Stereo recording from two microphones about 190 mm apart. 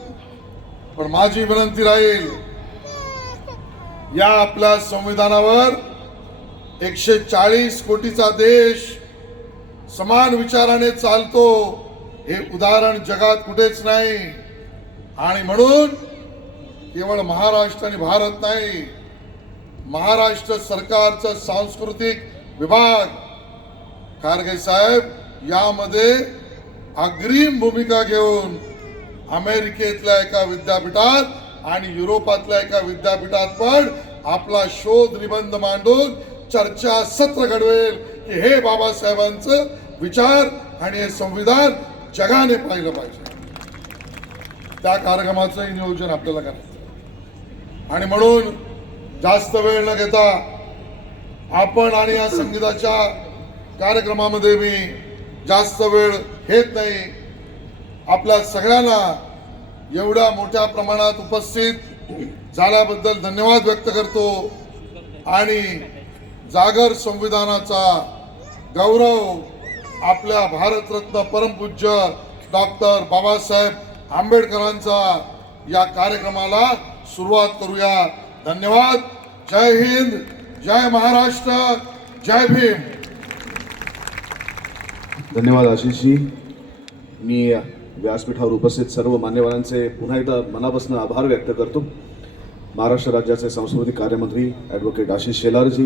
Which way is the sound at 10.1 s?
35° left (ahead or behind).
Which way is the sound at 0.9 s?
35° left (ahead or behind).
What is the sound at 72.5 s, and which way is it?
A man's voice, 30° left (ahead or behind).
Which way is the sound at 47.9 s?
35° left (ahead or behind).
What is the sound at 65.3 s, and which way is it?
A man's voice, 35° left (ahead or behind).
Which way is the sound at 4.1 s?
35° left (ahead or behind).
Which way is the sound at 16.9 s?
30° left (ahead or behind).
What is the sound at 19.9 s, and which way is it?
A man's voice, 30° left (ahead or behind).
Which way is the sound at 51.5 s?
35° left (ahead or behind).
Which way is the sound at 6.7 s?
35° left (ahead or behind).